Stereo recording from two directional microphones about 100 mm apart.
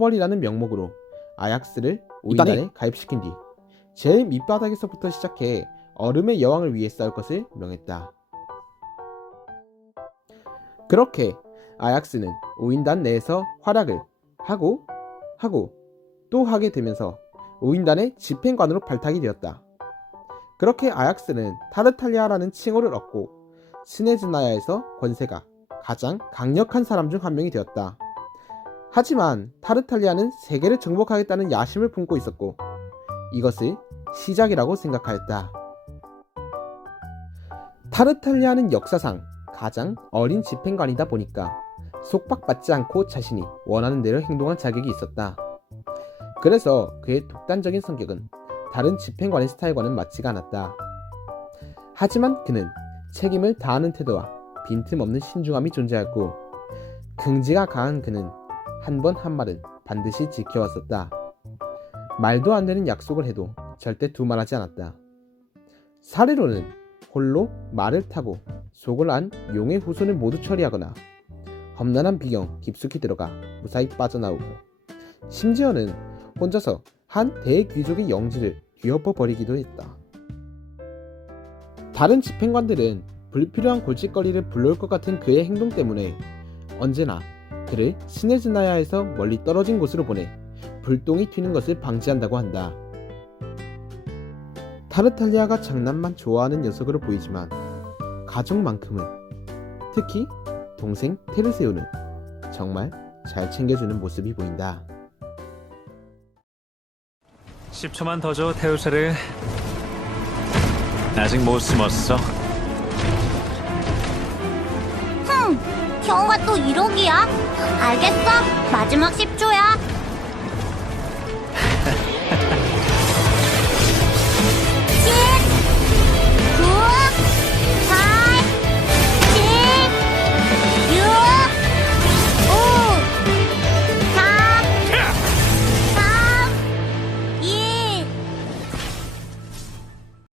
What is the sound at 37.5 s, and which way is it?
Speech, 30° left (ahead or behind).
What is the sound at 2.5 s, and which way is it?
Speech, 35° left (ahead or behind).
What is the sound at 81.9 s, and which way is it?
Speech, 50° left (ahead or behind).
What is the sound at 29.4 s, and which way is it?
Speech, 30° left (ahead or behind).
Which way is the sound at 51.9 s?
30° left (ahead or behind).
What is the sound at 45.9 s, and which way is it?
Music, 30° left (ahead or behind).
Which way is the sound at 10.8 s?
35° left (ahead or behind).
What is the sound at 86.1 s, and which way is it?
Music, centre (ahead or behind).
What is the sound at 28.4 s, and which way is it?
Music, 35° left (ahead or behind).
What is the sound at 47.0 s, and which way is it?
Speech, 25° left (ahead or behind).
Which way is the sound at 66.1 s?
35° left (ahead or behind).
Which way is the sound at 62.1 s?
30° left (ahead or behind).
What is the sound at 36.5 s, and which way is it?
Music, centre (ahead or behind).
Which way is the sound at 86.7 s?
45° left (ahead or behind).